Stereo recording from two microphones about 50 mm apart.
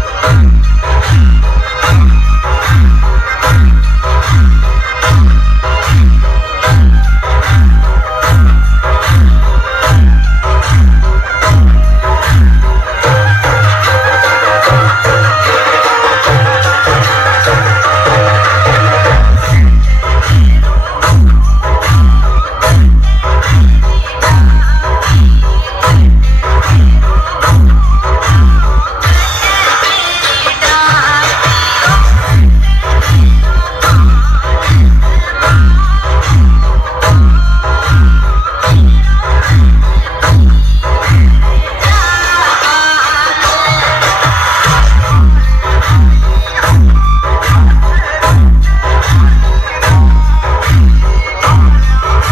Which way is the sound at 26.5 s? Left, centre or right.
Left.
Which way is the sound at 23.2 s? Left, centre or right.
Left.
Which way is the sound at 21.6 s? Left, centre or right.
Left.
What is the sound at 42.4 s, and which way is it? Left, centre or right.
Music, centre.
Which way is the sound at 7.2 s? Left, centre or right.
Centre.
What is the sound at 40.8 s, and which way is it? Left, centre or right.
Music, left.